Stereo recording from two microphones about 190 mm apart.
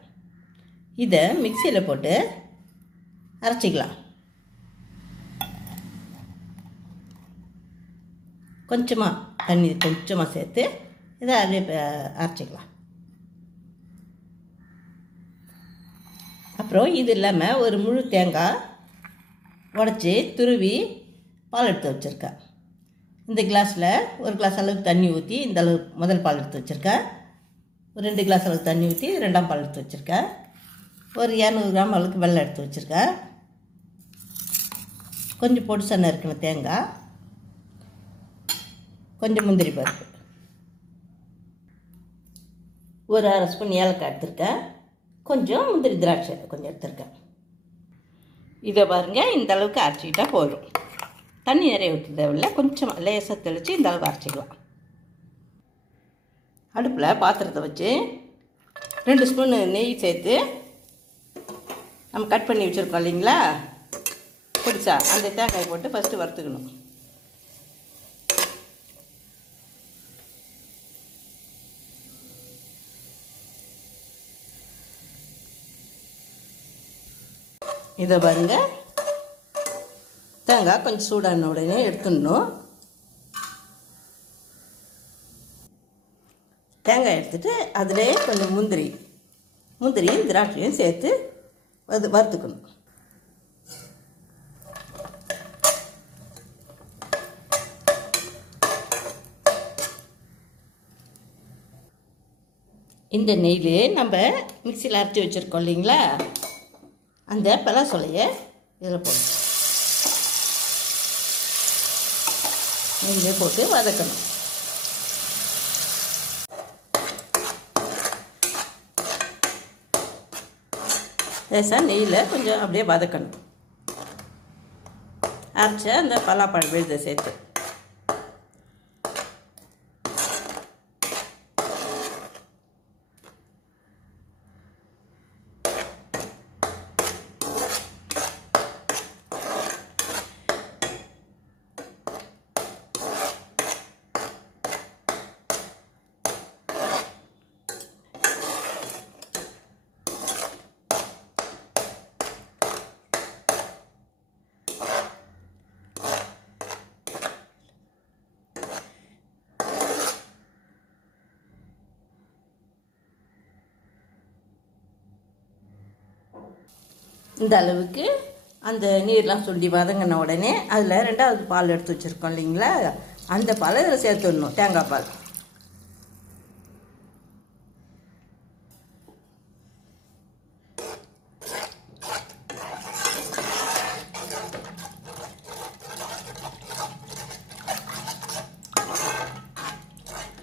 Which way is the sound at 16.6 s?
Centre (ahead or behind).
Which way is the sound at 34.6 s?
Centre (ahead or behind).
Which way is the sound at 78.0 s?
40° left (ahead or behind).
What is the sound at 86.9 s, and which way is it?
A woman's voice, 35° left (ahead or behind).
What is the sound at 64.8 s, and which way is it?
A woman's voice, centre (ahead or behind).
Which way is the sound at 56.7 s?
5° right (ahead or behind).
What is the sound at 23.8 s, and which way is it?
A woman's voice, centre (ahead or behind).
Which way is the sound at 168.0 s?
30° left (ahead or behind).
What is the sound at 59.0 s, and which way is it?
A woman's voice, centre (ahead or behind).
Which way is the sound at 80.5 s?
40° left (ahead or behind).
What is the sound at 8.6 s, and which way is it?
Speech, 5° left (ahead or behind).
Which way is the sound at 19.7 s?
5° left (ahead or behind).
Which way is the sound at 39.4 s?
Centre (ahead or behind).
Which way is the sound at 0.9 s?
Centre (ahead or behind).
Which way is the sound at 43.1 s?
5° right (ahead or behind).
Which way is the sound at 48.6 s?
5° left (ahead or behind).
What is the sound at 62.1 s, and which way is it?
A woman's voice, centre (ahead or behind).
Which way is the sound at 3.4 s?
Centre (ahead or behind).